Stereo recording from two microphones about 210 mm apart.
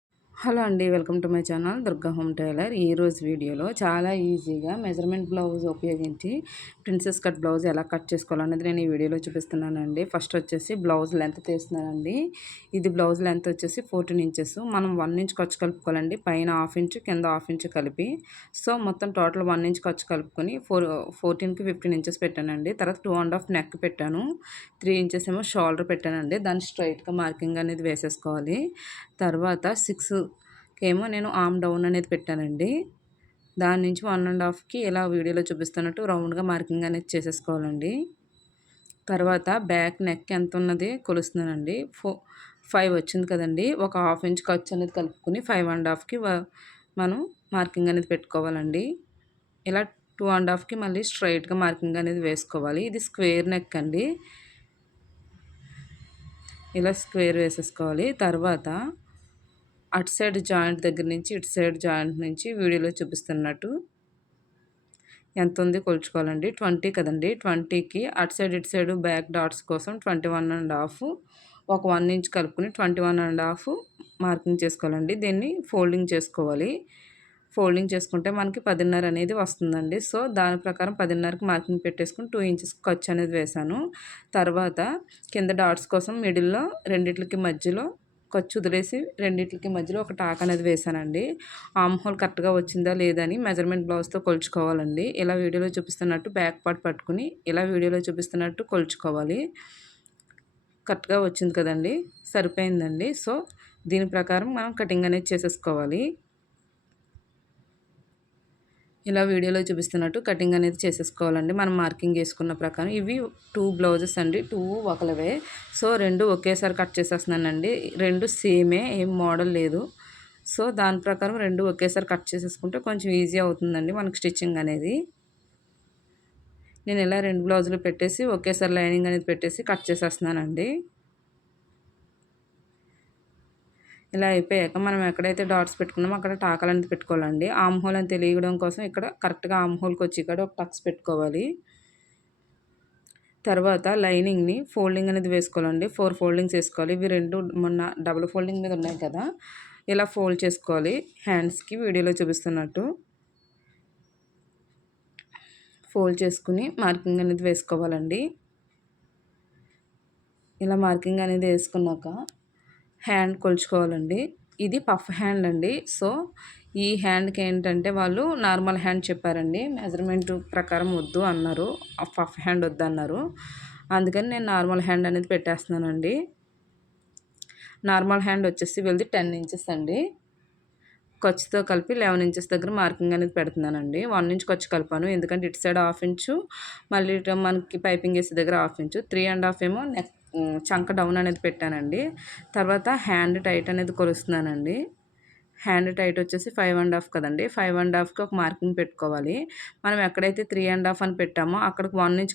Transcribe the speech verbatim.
Hello అండి, welcome to my channel Durga home tailor. ఈరోజు వీడియోలో చాలా ఈజీగా మెజర్మెంట్ బ్లౌజ్ ఉపయోగించి ప్రిన్సెస్ కట్ బ్లౌజ్ ఎలా కట్ చేసుకోవాలనేది నేను ఈ వీడియోలో చూపిస్తున్నానండి. ఫస్ట్ వచ్చేసి బ్లౌజ్ లెంత్ తీస్తున్నానండి. ఇది బ్లౌజ్ లెంత్ వచ్చేసి ఫోర్టీన్ ఇంచెస్. మనం వన్ ఇంచ్ ఖర్చు కలుపుకోవాలండి. పైన హాఫ్ ఇంచ్, కింద హాఫ్ ఇంచ్ కలిపి. సో మొత్తం టోటల్ వన్ ఇంచ్ ఖర్చు కలుపుకొని ఫోర్ ఫోర్టీన్కి ఫిఫ్టీన్ ఇంచెస్ పెట్టానండి. తర్వాత టూ అండ్ హాఫ్ నెక్ పెట్టాను. త్రీ ఇంచెస్ ఏమో షోల్డర్ పెట్టానండి. దాన్ని స్ట్రైట్గా మార్కింగ్ అనేది వేసేసుకోవాలి. తర్వాత సిక్స్ ఏమో నేను ఆర్మ్ డౌన్ అనేది పెట్టానండి. దాని నుంచి వన్ అండ్ హాఫ్కి ఇలా వీడియోలో చూపిస్తున్నట్టు రౌండ్గా మార్కింగ్ అనేది చేసేసుకోవాలండి. తర్వాత బ్యాక్ నెక్ ఎంత ఉన్నది కొలుస్తున్నానండి. ఫో ఫైవ్ వచ్చింది కదండి. ఒక హాఫ్ ఇంచ్ ఖర్చు అనేది కలుపుకొని ఫైవ్ అండ్ హాఫ్కి మనం మార్కింగ్ అనేది పెట్టుకోవాలండి. ఇలా టూ అండ్ హాఫ్కి మళ్ళీ స్ట్రైట్గా మార్కింగ్ అనేది వేసుకోవాలి. ఇది స్క్వేర్ నెక్ అండి. ఇలా స్క్వేర్ వేసేసుకోవాలి. తర్వాత అటు సైడ్ జాయింట్ దగ్గర నుంచి ఇటు సైడ్ జాయింట్ నుంచి వీడియోలో చూపిస్తున్నట్టు ఎంత ఉంది కొలుచుకోవాలండి. ట్వంటీ కదండి. ట్వంటీకి అటు సైడ్ ఇటు సైడ్ బ్యాక్ డాట్స్ కోసం ట్వంటీ వన్ అండ్ హాఫ్ ఒక వన్ ఇంచ్ కలుపుకొని twenty one and half marking చేసుకోవాలండి. దీన్ని ఫోల్డింగ్ చేసుకోవాలి. ఫోల్డింగ్ చేసుకుంటే మనకి పదిన్నర అనేది వస్తుందండి. సో దాని ప్రకారం పదిన్నరకి మార్కింగ్ పెట్టేసుకుని టూ ఇంచెస్ ఖర్చు అనేది వేసాను. తర్వాత కింద డాట్స్ కోసం మిడిల్లో రెండిట్లకి మధ్యలో ఖర్చు వదిలేసి రెండిట్లకి మధ్యలో ఒక టాక్ అనేది వేసానండి. ఆర్మ్ హోల్ కరెక్ట్గా వచ్చిందా లేదా అని మెజర్మెంట్ బ్లౌజ్తో కొలుచుకోవాలండి. ఇలా వీడియోలో చూపిస్తున్నట్టు బ్యాక్ పార్ట్ పట్టుకుని ఇలా వీడియోలో చూపిస్తున్నట్టు కొలుచుకోవాలి. కరెక్ట్గా వచ్చింది కదండి, సరిపోయిందండి. సో దీని ప్రకారం మనం కటింగ్ అనేది చేసేసుకోవాలి. ఇలా వీడియోలో చూపిస్తున్నట్టు కటింగ్ అనేది చేసేసుకోవాలండి. మనం మార్కింగ్ వేసుకున్న ప్రకారం. ఇవి టూ బ్లౌజెస్ అండి. టూ ఒకలవే. సో రెండు ఒకేసారి కట్ చేసేస్తున్నానండి. రెండు సేమే, ఏం మోడల్ లేదు. సో దాని ప్రకారం రెండు ఒకేసారి కట్ చేసేసుకుంటే కొంచెం ఈజీ అవుతుందండి మనకి స్టిచ్చింగ్ అనేది. నేను ఇలా రెండు బ్లౌజులు పెట్టేసి ఒకేసారి లైనింగ్ అనేది పెట్టేసి కట్ చేసేస్తున్నానండి. ఇలా అయిపోయాక మనం ఎక్కడైతే డాట్స్ పెట్టుకున్నామో అక్కడ టాకాలు అనేది పెట్టుకోవాలండి. ఆర్మ్ హోల్ అని తెలియడం కోసం ఇక్కడ కరెక్ట్గా ఆర్మ్ హోల్కి వచ్చి ఇక్కడ ఒక టక్స్ పెట్టుకోవాలి. తర్వాత లైనింగ్ని ఫోల్డింగ్ అనేది వేసుకోవాలండి. ఫోర్ ఫోల్డింగ్స్ వేసుకోవాలి. ఇవి రెండు మొన్న డబుల్ ఫోల్డింగ్ మీద ఉన్నాయి కదా, ఇలా ఫోల్డ్ చేసుకోవాలి హ్యాండ్స్కి వీడియోలో చూపిస్తున్నట్టు. ఫోల్డ్ చేసుకుని మార్కింగ్ అనేది వేసుకోవాలండి. ఇలా మార్కింగ్ అనేది వేసుకున్నాక హ్యాండ్ కొలుచుకోవాలండి. ఇది పఫ్ హ్యాండ్ అండి. సో ఈ హ్యాండ్కి ఏంటంటే వాళ్ళు నార్మల్ హ్యాండ్ చెప్పారండి. మెజర్మెంట్ ప్రకారం వద్దు అన్నారు, పఫ్ హ్యాండ్ వద్దు అన్నారు. అందుకని నేను నార్మల్ హ్యాండ్ అనేది పెట్టేస్తున్నానండి. నార్మల్ హ్యాండ్ వచ్చేసి వెళ్ళి టెన్ ఇంచెస్ అండి. ఖర్చుతో కలిపి లెవెన్ ఇంచెస్ దగ్గర మార్కింగ్ అనేది పెడుతున్నానండి. వన్ ఇంచ్ ఖర్చు కలిపాను, ఎందుకంటే ఇటు సైడ్ హాఫ్ ఇంచు, మళ్ళీ మనకి పైపింగ్ వేసే దగ్గర half inch, three and half ఏమో నెక్ చంక డౌన్ అనేది పెట్టానండి. తర్వాత హ్యాండ్ టైట్ అనేది కొలుస్తున్నానండి. హ్యాండ్ టైట్ వచ్చేసి ఫైవ్ అండ్ హాఫ్ కదండి. ఫైవ్ అండ్ హాఫ్కి ఒక మార్కింగ్ పెట్టుకోవాలి. మనం ఎక్కడైతే త్రీ అండ్ హాఫ్ అని పెట్టామో అక్కడికి వన్ ఇంచ్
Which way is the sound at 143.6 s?
10° left (ahead or behind).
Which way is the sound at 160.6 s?
10° left (ahead or behind).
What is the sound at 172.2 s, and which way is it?
Speech, 10° left (ahead or behind).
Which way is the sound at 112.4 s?
5° left (ahead or behind).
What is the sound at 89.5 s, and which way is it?
Speech, centre (ahead or behind).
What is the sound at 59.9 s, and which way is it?
Speech, 5° left (ahead or behind).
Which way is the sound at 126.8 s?
5° left (ahead or behind).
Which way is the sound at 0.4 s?
10° left (ahead or behind).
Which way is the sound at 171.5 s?
45° right (ahead or behind).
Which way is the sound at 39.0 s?
Centre (ahead or behind).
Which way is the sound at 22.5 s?
10° left (ahead or behind).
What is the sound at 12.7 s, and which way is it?
Speech, 10° left (ahead or behind).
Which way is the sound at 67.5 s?
5° left (ahead or behind).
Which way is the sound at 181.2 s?
5° left (ahead or behind).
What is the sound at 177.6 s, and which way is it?
A woman's voice, 5° left (ahead or behind).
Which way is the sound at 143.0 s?
10° left (ahead or behind).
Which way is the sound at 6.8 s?
10° left (ahead or behind).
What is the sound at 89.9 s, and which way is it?
A woman's voice, centre (ahead or behind).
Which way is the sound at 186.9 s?
5° left (ahead or behind).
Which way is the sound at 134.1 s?
10° left (ahead or behind).